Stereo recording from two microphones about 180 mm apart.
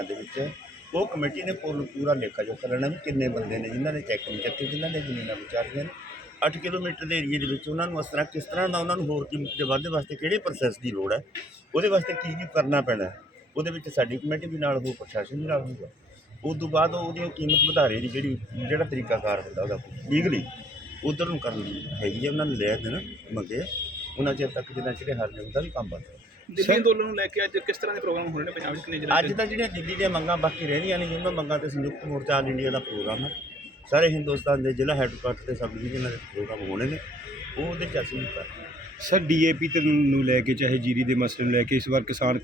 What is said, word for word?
ਦੇ ਵਿੱਚ ਉਹ ਕਮੇਟੀ ਨੇ ਪੂਰਾ ਲੇਖਾ ਜੋਖਾ ਲੈਣਾ ਵੀ ਕਿੰਨੇ ਬੰਦੇ ਨੇ ਜਿਨ੍ਹਾਂ ਨੇ ਚੈੱਕ ਨਹੀਂ ਚੱਕੇ, ਜਿਨ੍ਹਾਂ ਦੇ ਜ਼ਮੀਨਾਂ ਵਿਚਾਰੀਆਂ ਨੇ ਅੱਠ ਕਿਲੋਮੀਟਰ ਦੇ ਏਰੀਏ ਦੇ ਵਿੱਚ ਉਹਨਾਂ ਨੂੰ ਇਸ ਤਰ੍ਹਾਂ ਕਿਸ ਤਰ੍ਹਾਂ ਦਾ ਉਹਨਾਂ ਨੂੰ ਹੋਰ ਕੀਮਤ ਦੇ ਵਾਧੇ ਵਾਸਤੇ ਕਿਹੜੇ ਪ੍ਰੋਸੈਸ ਦੀ ਲੋੜ ਹੈ, ਉਹਦੇ ਵਾਸਤੇ ਕੀ ਕੀ ਕਰਨਾ ਪੈਣਾ, ਉਹਦੇ ਵਿੱਚ ਸਾਡੀ ਕਮੇਟੀ ਵੀ ਨਾਲ ਹੋਊ, ਪ੍ਰਸ਼ਾਸਨ ਵੀ ਨਾਲ ਹੋਊਗਾ। ਉਸ ਤੋਂ ਬਾਅਦ ਉਹਦੀ ਕੀਮਤ ਵਧਾਰੇ ਦੀ ਜਿਹੜੀ ਜਿਹੜਾ ਤਰੀਕਾਕਾਰ ਹੁੰਦਾ ਉਹਦਾ ਲੀਗਲੀ ਉੱਧਰ ਨੂੰ ਕਰਨ ਦੀ ਹੈਗੀ ਹੈ। ਉਹਨਾਂ ਨੇ ਲੈ ਦੇਣਾ ਮੰਗੇ ਉਹਨਾਂ ਚਿਰ ਤੱਕ ਜਿੰਨਾ ਚਿਰ ਹਰ ਜਗ੍ਹਾ ਦਾ ਵੀ ਕੰਮ ਬਣਦਾ। ਦਿੱਲੀ ਅੰਦੋਲਨ ਨੂੰ ਲੈ ਕੇ ਅੱਜ ਕਿਸ ਤਰ੍ਹਾਂ ਦੇ ਪ੍ਰੋਗਰਾਮ ਹੋਣੇ ਨੇ ਪੰਜਾਬ ਵਿੱਚ? ਅੱਜ ਤਾਂ ਜਿਹੜੀਆਂ ਦਿੱਲੀ ਦੀਆਂ ਮੰਗਾਂ ਬਾਕੀ ਰਹਿ ਰਹੀਆਂ ਨੇ, ਉਹਨਾਂ ਮੰਗਾਂ 'ਤੇ ਸੰਯੁਕਤ ਮੋਰਚਾ ਆਲ ਇੰਡੀਆ ਦਾ ਪ੍ਰੋਗਰਾਮ ਹੈ। ਸਾਰੇ ਹਿੰਦੁਸਤਾਨ ਦੇ ਜ਼ਿਲ੍ਹਾ ਹੈੱਡਕੁਆਟਰ ਤੇ ਸਬ ਡਿਵੀਜ਼ਨਾਂ ਦੇ ਪ੍ਰੋਗਰਾਮ ਹੋਣੇ ਨੇ, ਉਹ ਉਹਦੇ 'ਚ ਅਸੀਂ ਕਰ ਸਰ ਡੀ ਏ ਪੀ ਤੇ ਨੂੰ ਲੈ ਕੇ ਚਾਹੇ ਜੀਰੀ ਦੇ ਮਸਲੇ ਨੂੰ ਲੈ ਕੇ ਇਸ ਵਾਰ ਕਿਸਾਨ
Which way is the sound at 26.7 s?
55° right (ahead or behind).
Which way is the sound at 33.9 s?
10° right (ahead or behind).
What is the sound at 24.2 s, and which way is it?
A man's voice, 10° right (ahead or behind).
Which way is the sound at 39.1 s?
45° right (ahead or behind).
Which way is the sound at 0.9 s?
10° right (ahead or behind).